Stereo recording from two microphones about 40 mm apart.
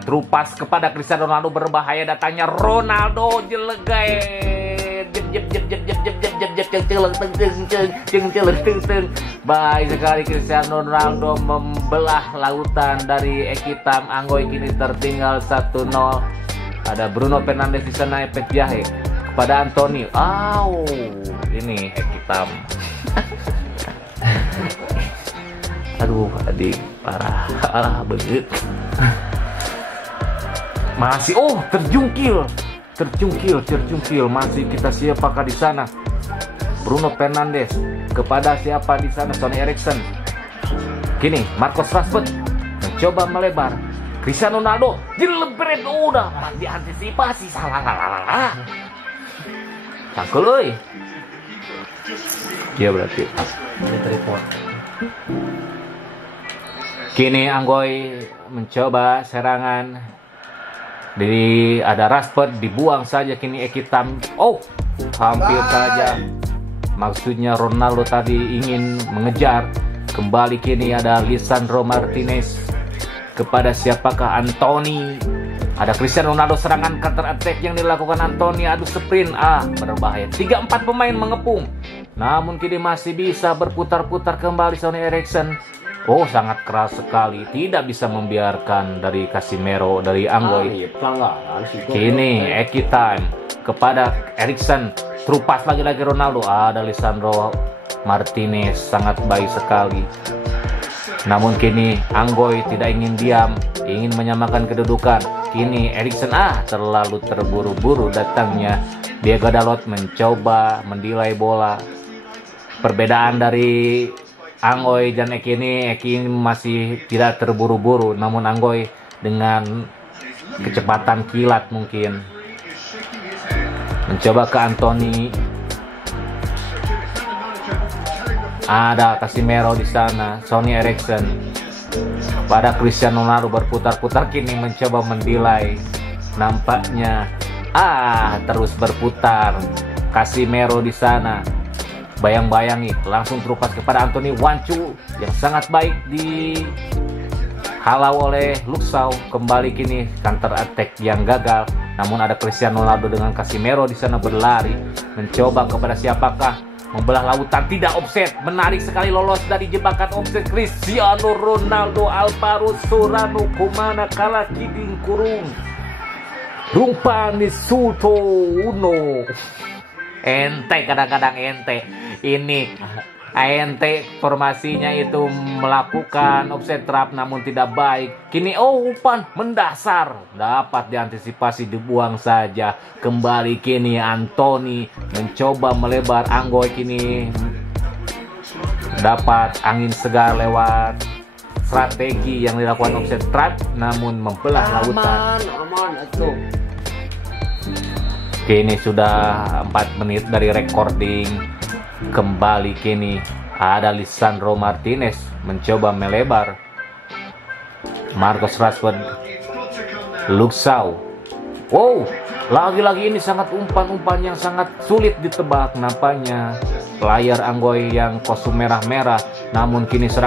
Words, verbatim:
Terupas kepada Cristiano Ronaldo, berbahaya datangnya Ronaldo, jelegai, jep jep jep jep jep jep jep jep jep jep jep jep jep. Baik sekali Cristiano Ronaldo membelah lautan dari Ekitam. Anggoy kini tertinggal satu nol. Ada Bruno Fernandes di sana, efek jahe kepada Antonio. Au, ini Ekitam. Aduh, adik parah, parah banget. Masih, oh terjungkil, terjungkil, terjungkil. Masih kita siapakah di sana? Bruno Fernandes kepada siapa di sana? Sony Eriksen. Kini Marcus Rashford mencoba melebar. Cristiano Ronaldo dilebret, udah diantisipasi, salah salah. Tangkel euy. Dia berarti report. Kini Anggoy mencoba serangan. Jadi ada Rashford, dibuang saja kini Ekitam. Oh, hampir Bye. saja. Maksudnya Ronaldo tadi ingin mengejar. Kembali kini ada Lisandro Martinez kepada siapakah? Anthony. Ada Cristiano Ronaldo, serangan counter attack yang dilakukan Anthony. Aduh, sprint, ah berbahaya. tiga empat pemain mengepung. Namun kini masih bisa berputar-putar kembali Sony Eriksen. Oh, sangat keras sekali. Tidak bisa membiarkan dari Casemiro, dari Anggoy. Kini Ekitam kepada Eriksen. Terupas lagi-lagi Ronaldo. Ada Lisandro Martinez, sangat baik sekali. Namun kini Anggoy tidak ingin diam, ingin menyamakan kedudukan. Kini Eriksen, ah terlalu terburu-buru datangnya. Diego Dalot mencoba mendelay bola. Perbedaan dari Anggoy dan Eki ini, Eki masih tidak terburu-buru, namun Anggoy dengan kecepatan kilat mungkin. Mencoba ke Anthony. Ada Casemiro di sana, Sony Eriksen. Pada Cristiano Ronaldo berputar-putar kini mencoba mendelay. Nampaknya ah terus berputar. Casemiro di sana. Bayang-bayangi, langsung terupas kepada Anthony. Wancu yang sangat baik dihalau oleh Luxau. Kembali kini counter attack yang gagal. Namun ada Cristiano Ronaldo dengan Casemiro di sana berlari. Mencoba kepada siapakah? Membelah lautan, tidak offset. Menarik sekali lolos dari jebakan offset. Cristiano Ronaldo, Alvaro Sorano, kumana kalah kiding kurung. Rumpani Suto Uno. Ente, kadang-kadang ente. Ini ente formasinya itu melakukan offset trap namun tidak baik. Kini oh umpan mendasar, dapat diantisipasi, dibuang saja. Kembali kini Anthony mencoba melebar. Anggoy kini dapat angin segar lewat strategi yang dilakukan offset trap namun membelah lautan. Aman, aman, kini sudah empat menit dari recording. Kembali kini ada Lisandro Martinez mencoba melebar. Marcus Rashford, Luxau. Wow, lagi-lagi ini sangat umpan-umpan yang sangat sulit ditebak. Nampaknya player Anggoy yang kostum merah-merah. Namun kini serang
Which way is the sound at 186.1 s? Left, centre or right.
Left.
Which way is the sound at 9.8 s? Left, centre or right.
Left.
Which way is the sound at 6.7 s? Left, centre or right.
Left.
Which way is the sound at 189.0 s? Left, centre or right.
Left.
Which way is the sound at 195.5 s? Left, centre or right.
Left.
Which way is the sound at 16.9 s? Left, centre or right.
Left.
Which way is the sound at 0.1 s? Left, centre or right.
Left.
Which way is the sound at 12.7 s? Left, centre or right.
Centre.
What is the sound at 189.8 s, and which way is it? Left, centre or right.
A man's voice, left.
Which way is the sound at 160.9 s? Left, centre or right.
Left.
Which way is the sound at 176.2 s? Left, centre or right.
Left.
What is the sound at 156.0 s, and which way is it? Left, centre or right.
A man's voice, centre.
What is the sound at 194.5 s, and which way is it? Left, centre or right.
Speech, left.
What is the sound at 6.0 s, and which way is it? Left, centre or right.
Music, left.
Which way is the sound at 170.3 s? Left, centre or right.
Left.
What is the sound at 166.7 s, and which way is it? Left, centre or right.
Speech, left.